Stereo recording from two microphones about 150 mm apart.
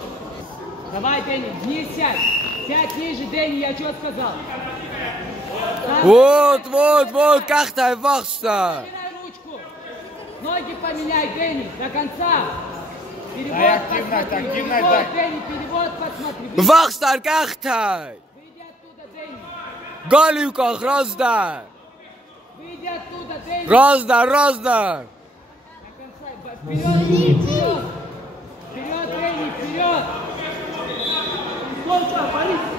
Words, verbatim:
Давай, Дэнни, вниз сядь. Сядь ниже, Дэнни, я что сказал? Вот, вот, вот, как ты вахста. Ноги поменяй, Дэнни, до конца. Перевод, дай, активно, посмотри. Активно, перевод, дай. Дэнни, перевод, посмотри. Вахстар, как ты? Выйди оттуда, Дэнни. Галюка, раздар. Выйди оттуда, Дэнни. Раздар, раздар. Вперед, вперед. Вперед, Дэнни, вперед.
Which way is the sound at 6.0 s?
5° right (ahead or behind).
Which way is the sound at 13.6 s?
70° left (ahead or behind).